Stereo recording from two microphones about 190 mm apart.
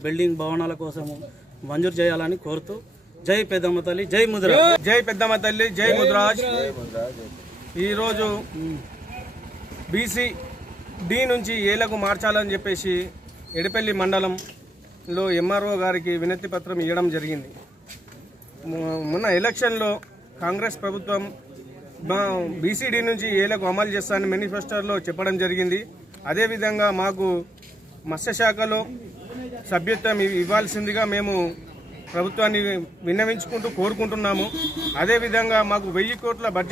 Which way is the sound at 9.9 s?
5° left (ahead or behind).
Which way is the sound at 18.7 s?
10° left (ahead or behind).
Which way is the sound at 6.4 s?
35° right (ahead or behind).